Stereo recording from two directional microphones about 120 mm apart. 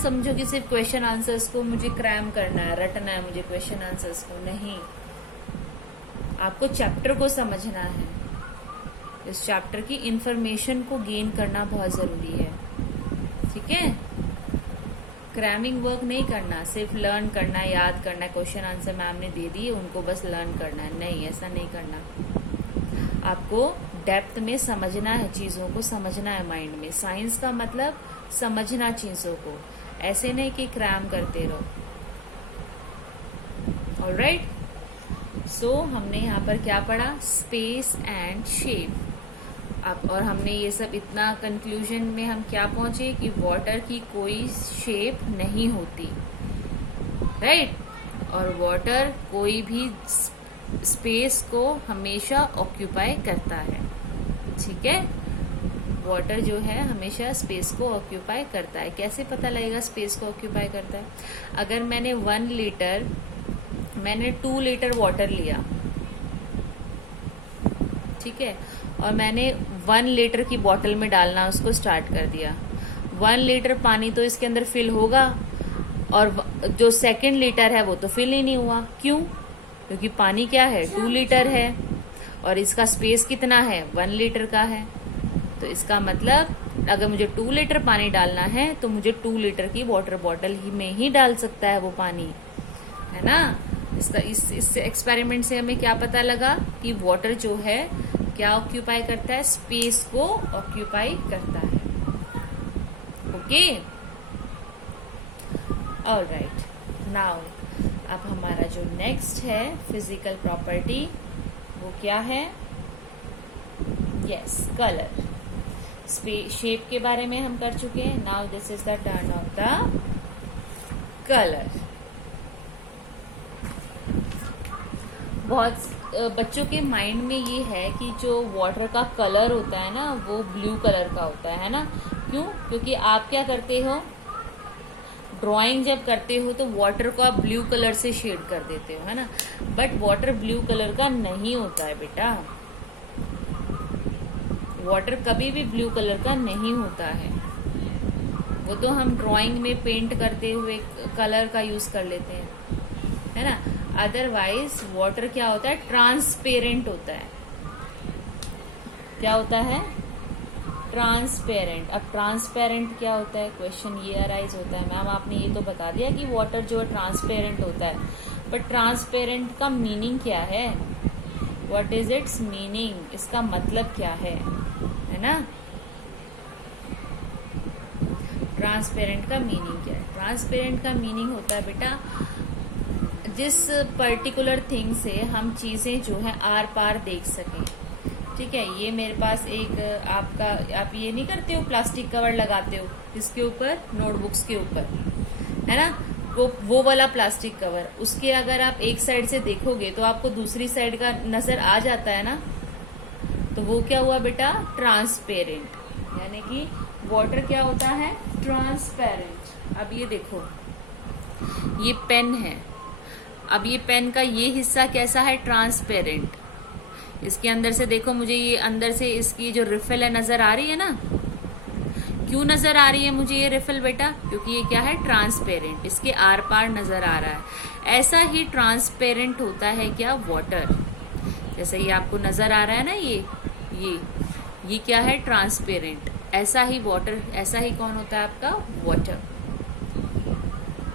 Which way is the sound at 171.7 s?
55° left (ahead or behind).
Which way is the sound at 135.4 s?
50° left (ahead or behind).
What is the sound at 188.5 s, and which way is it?
Speech, 75° left (ahead or behind).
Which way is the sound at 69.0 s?
90° left.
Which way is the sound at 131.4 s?
50° left (ahead or behind).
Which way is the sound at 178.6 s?
90° left.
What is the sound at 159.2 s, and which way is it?
A woman's voice, 55° left (ahead or behind).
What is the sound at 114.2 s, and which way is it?
A woman's voice, 60° left (ahead or behind).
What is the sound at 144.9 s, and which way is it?
Speech, 90° left.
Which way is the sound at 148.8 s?
90° left.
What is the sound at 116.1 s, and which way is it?
A woman's voice, 65° left (ahead or behind).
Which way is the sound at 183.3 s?
90° left.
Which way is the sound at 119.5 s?
80° left.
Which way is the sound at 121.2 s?
90° left.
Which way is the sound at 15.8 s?
90° left.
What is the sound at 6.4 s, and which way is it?
A woman's voice, 90° left.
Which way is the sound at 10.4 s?
90° left.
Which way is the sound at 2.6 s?
90° left.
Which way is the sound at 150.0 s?
90° left.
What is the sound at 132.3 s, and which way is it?
A woman's voice, 45° left (ahead or behind).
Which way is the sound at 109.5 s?
90° left.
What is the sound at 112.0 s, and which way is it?
A woman's voice, 65° left (ahead or behind).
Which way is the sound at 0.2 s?
90° left.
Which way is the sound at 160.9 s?
50° left (ahead or behind).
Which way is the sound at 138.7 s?
90° left.